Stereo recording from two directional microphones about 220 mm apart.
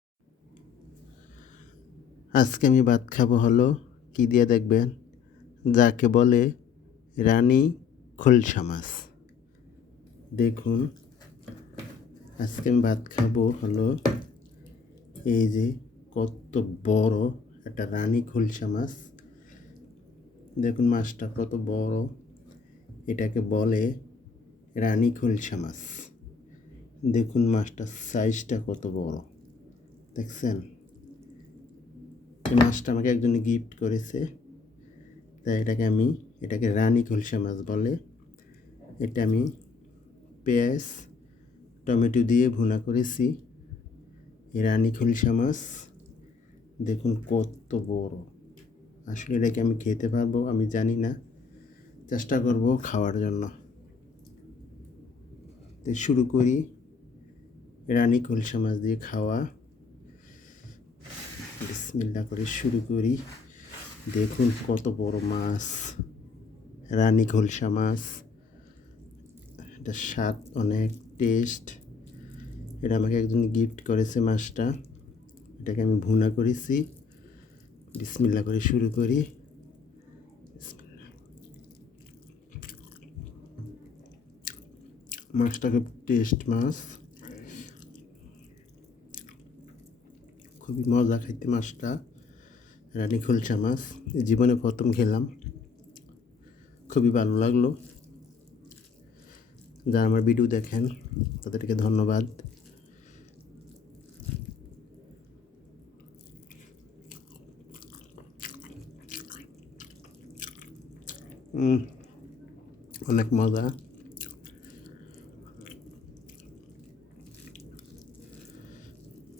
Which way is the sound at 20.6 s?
35° left (ahead or behind).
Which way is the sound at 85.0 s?
35° left (ahead or behind).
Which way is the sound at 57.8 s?
35° left (ahead or behind).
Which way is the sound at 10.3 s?
45° left (ahead or behind).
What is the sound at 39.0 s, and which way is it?
Speech, 40° left (ahead or behind).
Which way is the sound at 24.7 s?
35° left (ahead or behind).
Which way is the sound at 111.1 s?
35° left (ahead or behind).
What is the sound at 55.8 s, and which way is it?
Speech, 35° left (ahead or behind).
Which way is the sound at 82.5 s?
40° left (ahead or behind).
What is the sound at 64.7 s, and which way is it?
Speech, 40° left (ahead or behind).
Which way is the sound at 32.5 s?
35° left (ahead or behind).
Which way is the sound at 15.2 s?
35° left (ahead or behind).